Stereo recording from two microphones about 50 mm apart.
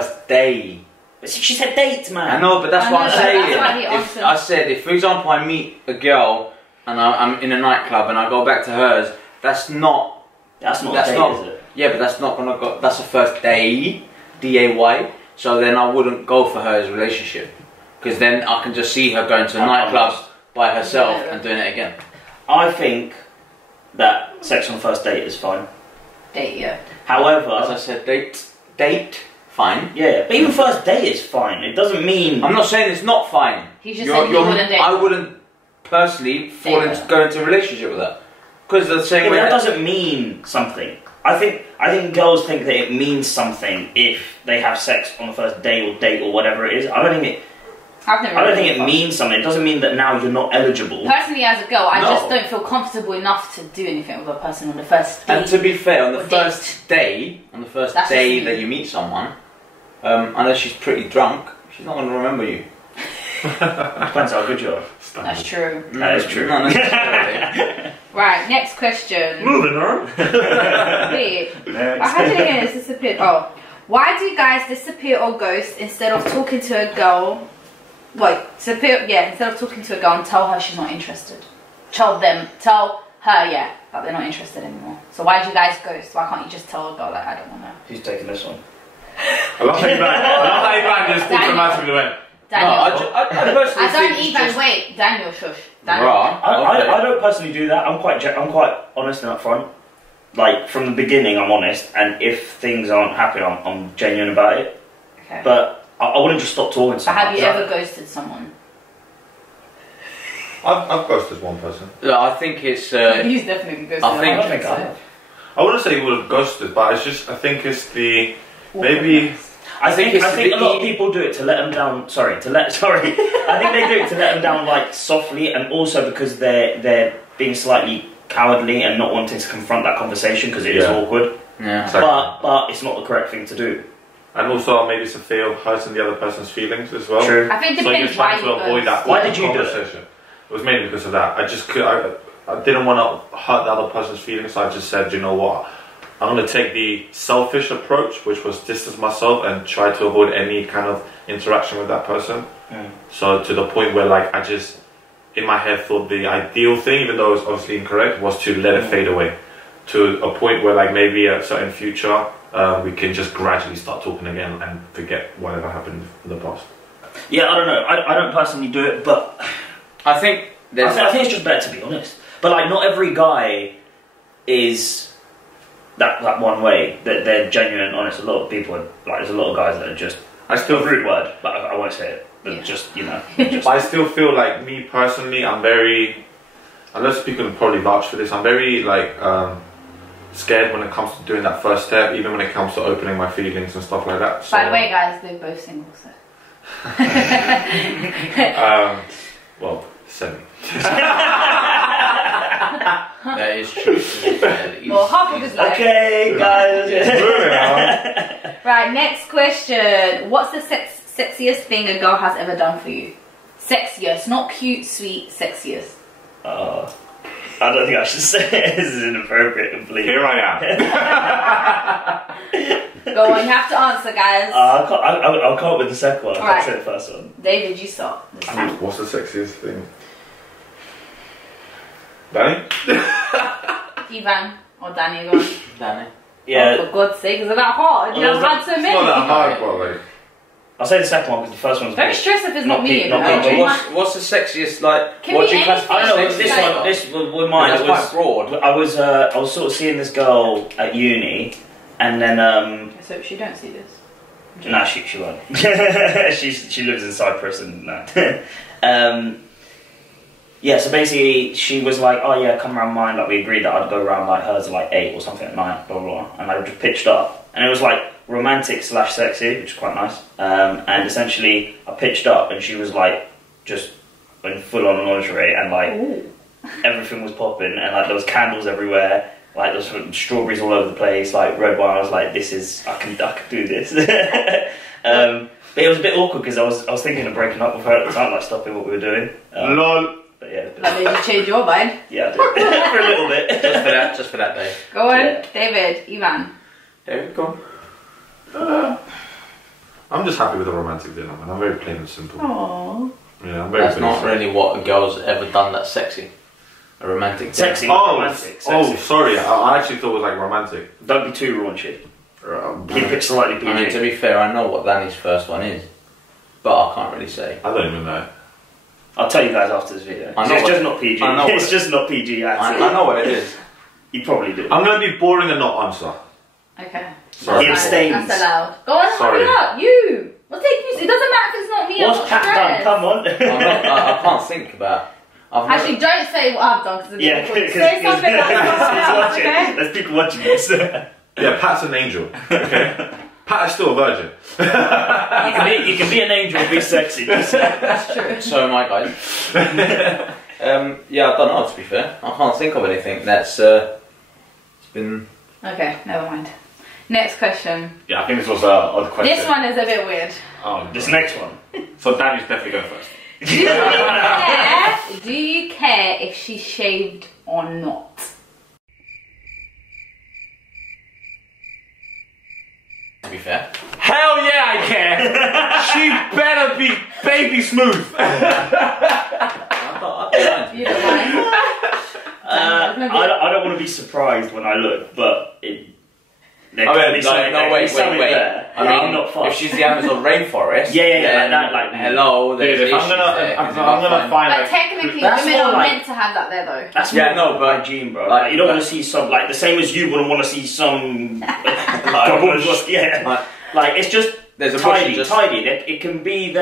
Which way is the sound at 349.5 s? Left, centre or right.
Right.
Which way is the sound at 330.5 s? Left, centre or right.
Left.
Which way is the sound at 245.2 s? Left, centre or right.
Right.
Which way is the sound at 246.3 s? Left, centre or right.
Centre.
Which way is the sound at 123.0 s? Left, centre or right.
Right.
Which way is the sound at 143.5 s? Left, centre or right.
Right.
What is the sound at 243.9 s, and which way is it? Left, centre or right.
Speech, centre.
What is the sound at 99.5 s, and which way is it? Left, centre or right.
Speech, right.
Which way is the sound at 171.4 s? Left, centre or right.
Centre.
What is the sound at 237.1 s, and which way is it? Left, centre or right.
Speech, right.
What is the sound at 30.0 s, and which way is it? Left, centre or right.
Speech, centre.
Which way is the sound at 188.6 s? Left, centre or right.
Right.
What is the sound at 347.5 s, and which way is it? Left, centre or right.
A man's voice, right.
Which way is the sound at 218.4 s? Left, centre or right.
Right.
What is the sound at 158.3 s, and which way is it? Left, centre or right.
Speech, right.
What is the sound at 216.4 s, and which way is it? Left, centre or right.
A man's voice, centre.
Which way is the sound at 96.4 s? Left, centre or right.
Centre.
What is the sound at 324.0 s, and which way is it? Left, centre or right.
Speech, centre.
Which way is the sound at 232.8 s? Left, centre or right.
Right.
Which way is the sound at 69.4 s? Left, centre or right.
Right.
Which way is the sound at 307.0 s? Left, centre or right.
Centre.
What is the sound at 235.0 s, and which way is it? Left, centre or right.
A man's voice, centre.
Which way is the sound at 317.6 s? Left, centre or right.
Centre.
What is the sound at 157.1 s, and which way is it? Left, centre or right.
Speech, centre.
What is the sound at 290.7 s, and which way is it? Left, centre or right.
Speech, right.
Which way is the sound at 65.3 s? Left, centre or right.
Right.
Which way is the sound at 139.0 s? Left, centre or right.
Centre.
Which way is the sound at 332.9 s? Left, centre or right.
Centre.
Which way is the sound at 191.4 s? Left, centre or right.
Right.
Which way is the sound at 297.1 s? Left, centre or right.
Centre.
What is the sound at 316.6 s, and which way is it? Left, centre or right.
Speech, centre.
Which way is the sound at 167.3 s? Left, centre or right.
Centre.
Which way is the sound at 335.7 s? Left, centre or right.
Right.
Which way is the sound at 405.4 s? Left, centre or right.
Centre.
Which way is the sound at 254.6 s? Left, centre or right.
Centre.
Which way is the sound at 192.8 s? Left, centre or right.
Centre.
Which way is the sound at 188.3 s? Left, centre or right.
Right.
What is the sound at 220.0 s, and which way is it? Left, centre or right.
A man's voice, right.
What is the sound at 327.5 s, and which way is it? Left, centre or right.
Speech, centre.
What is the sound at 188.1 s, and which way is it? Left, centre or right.
Speech, right.